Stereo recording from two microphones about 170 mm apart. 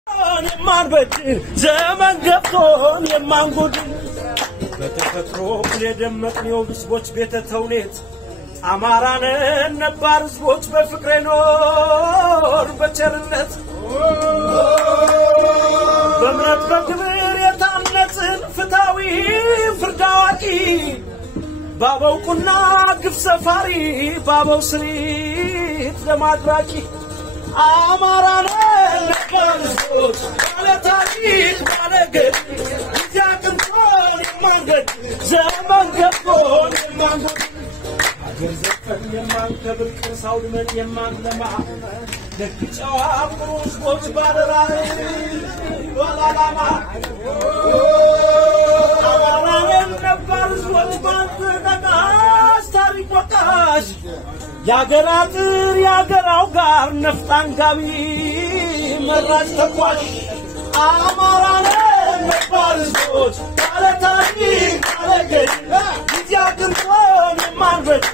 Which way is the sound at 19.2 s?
15° left (ahead or behind).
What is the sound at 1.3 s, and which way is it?
Music, centre (ahead or behind).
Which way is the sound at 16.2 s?
15° left (ahead or behind).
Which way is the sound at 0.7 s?
20° left (ahead or behind).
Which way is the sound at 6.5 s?
15° left (ahead or behind).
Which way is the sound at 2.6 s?
20° right (ahead or behind).